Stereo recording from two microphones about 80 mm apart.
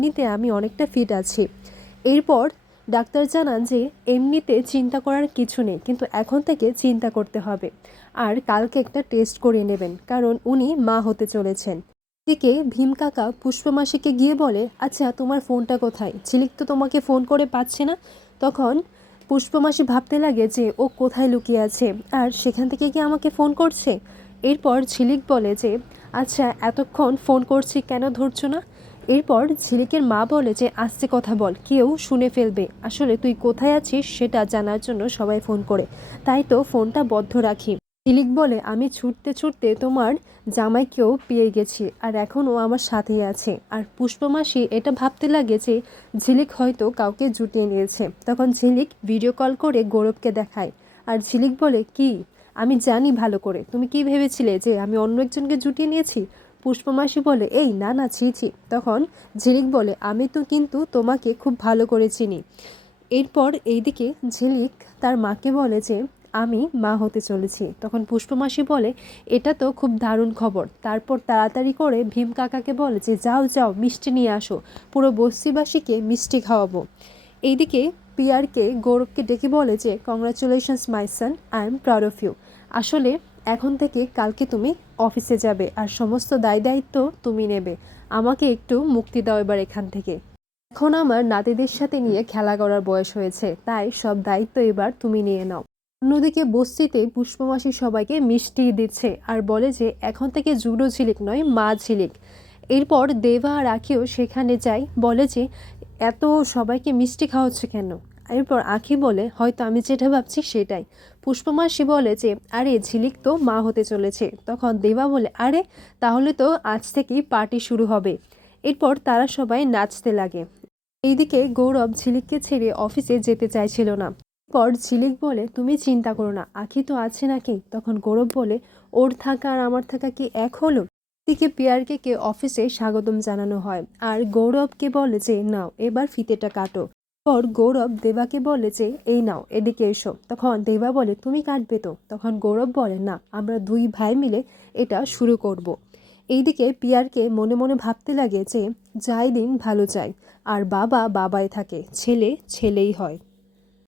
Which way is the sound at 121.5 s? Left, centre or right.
Centre.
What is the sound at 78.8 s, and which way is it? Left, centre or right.
A woman's voice, centre.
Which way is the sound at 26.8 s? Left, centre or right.
Centre.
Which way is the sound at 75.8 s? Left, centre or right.
Left.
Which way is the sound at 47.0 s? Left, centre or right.
Left.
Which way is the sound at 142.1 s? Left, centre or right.
Centre.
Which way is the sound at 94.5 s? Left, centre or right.
Left.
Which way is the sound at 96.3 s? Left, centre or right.
Left.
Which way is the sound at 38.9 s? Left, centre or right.
Left.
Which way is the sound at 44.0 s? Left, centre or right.
Centre.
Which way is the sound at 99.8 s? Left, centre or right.
Left.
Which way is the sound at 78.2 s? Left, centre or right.
Left.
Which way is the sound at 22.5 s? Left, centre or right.
Left.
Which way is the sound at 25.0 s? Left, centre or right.
Centre.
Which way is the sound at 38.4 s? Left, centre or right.
Left.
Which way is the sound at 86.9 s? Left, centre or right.
Centre.